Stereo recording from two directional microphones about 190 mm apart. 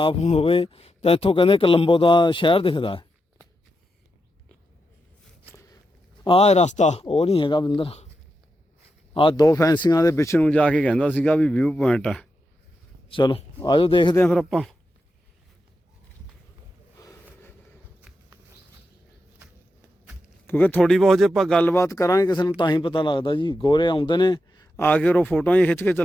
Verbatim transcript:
ਆਪ ਹੋਵੇ ਤਾਂ ਇੱਥੋਂ ਕਹਿੰਦੇ ਕੋਲੰਬੋ ਦਾ ਸ਼ਹਿਰ ਦਿਖਦਾ। ਆਹ ਰਸਤਾ ਉਹ ਨਹੀਂ ਹੈਗਾ ਬਿੰਦਰ, ਆਹ ਦੋ ਫੈਂਸਿੰਗਾਂ ਦੇ ਵਿੱਚ ਨੂੰ ਜਾ ਕੇ ਕਹਿੰਦਾ ਸੀਗਾ ਵੀ ਵਿਊ ਪੁਆਇੰਟ ਹੈ। ਚਲੋ ਆਜੋ ਦੇਖਦੇ ਹਾਂ ਫਿਰ ਆਪਾਂ। ਕਿਉਂਕਿ ਥੋੜ੍ਹੀ ਬਹੁਤ ਜੇ ਆਪਾਂ ਗੱਲਬਾਤ ਕਰਾਂਗੇ ਕਿਸੇ ਨੂੰ ਤਾਂ ਹੀ ਪਤਾ ਲੱਗਦਾ ਜੀ। ਗੋਰੇ ਆਉਂਦੇ ਨੇ ਆ ਕੇ ਉਹ ਫੋਟੋਆਂ ਹੀ ਖਿੱਚ ਕੇ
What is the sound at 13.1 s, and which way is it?
Speech, 25° left (ahead or behind).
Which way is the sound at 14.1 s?
10° left (ahead or behind).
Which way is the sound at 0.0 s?
30° left (ahead or behind).